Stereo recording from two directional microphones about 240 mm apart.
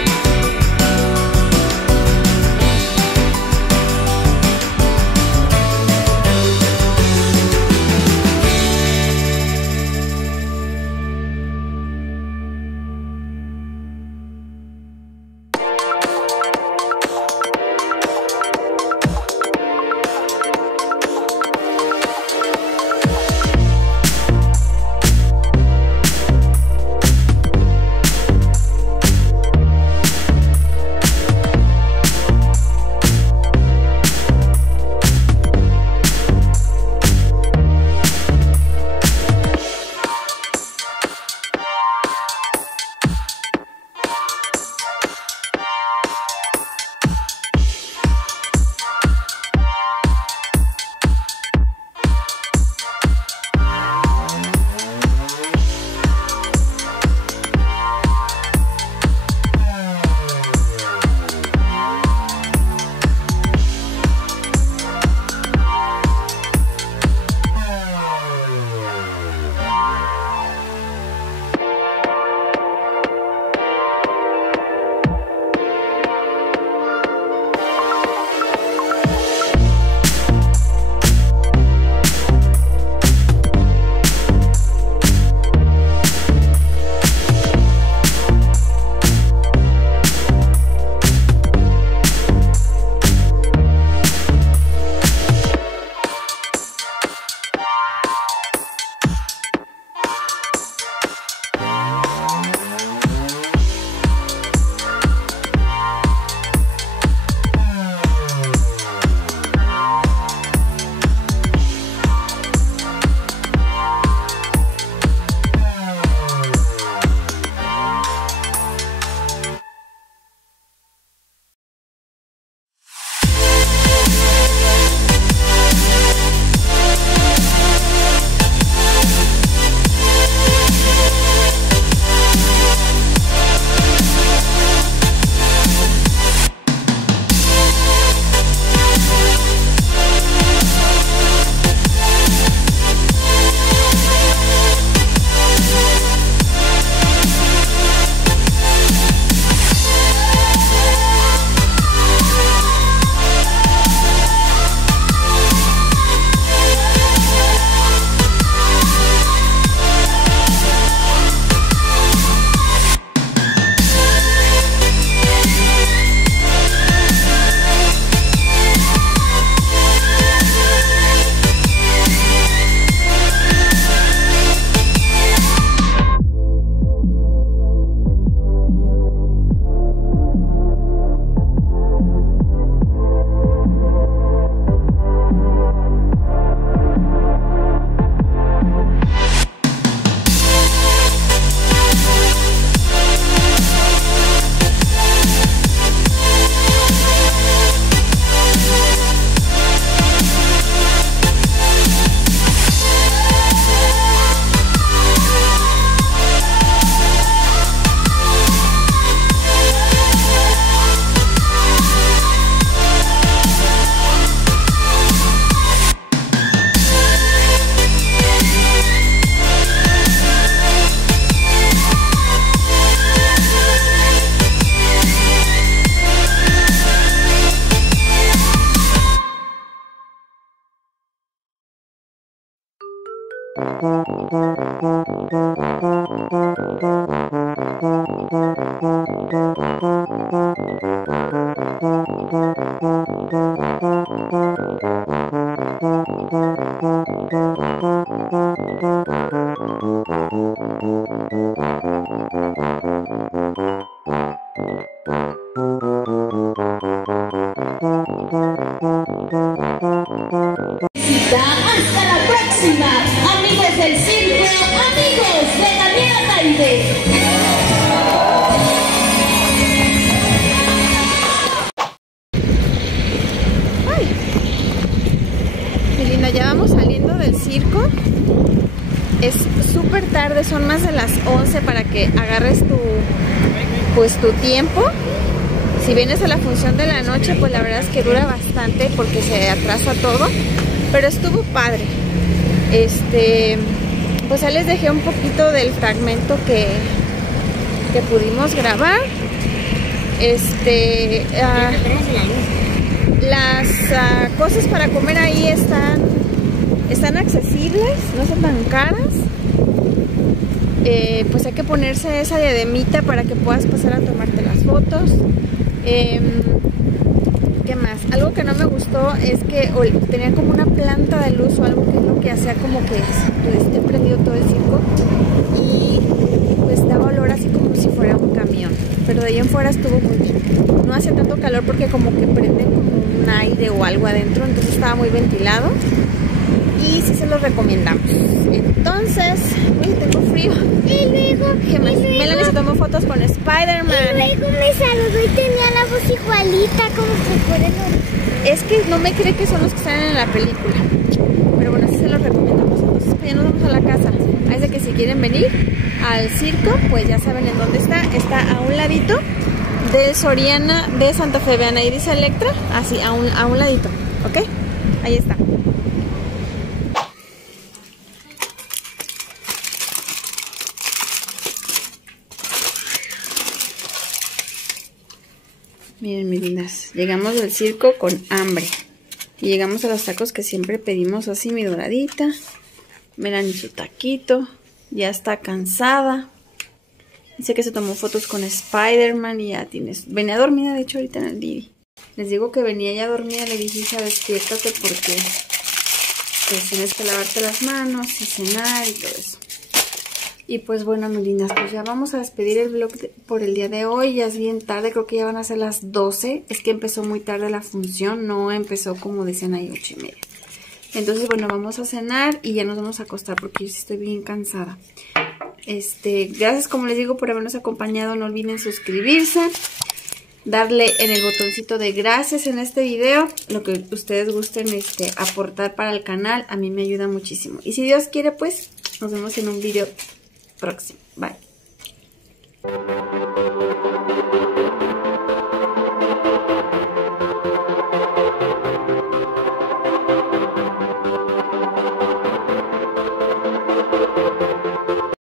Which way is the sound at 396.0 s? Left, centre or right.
Left.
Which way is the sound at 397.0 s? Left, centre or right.
Centre.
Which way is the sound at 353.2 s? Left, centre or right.
Centre.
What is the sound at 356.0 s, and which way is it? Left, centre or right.
Speech, centre.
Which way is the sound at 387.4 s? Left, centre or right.
Centre.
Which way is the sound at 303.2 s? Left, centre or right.
Centre.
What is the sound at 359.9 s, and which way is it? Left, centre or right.
Speech, centre.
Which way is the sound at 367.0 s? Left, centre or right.
Centre.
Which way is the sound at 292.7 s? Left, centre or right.
Centre.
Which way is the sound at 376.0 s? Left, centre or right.
Centre.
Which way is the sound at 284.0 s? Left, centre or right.
Centre.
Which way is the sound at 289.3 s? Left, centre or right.
Centre.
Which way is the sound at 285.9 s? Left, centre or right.
Centre.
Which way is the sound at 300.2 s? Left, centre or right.
Centre.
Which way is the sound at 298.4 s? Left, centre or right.
Centre.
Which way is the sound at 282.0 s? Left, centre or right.
Centre.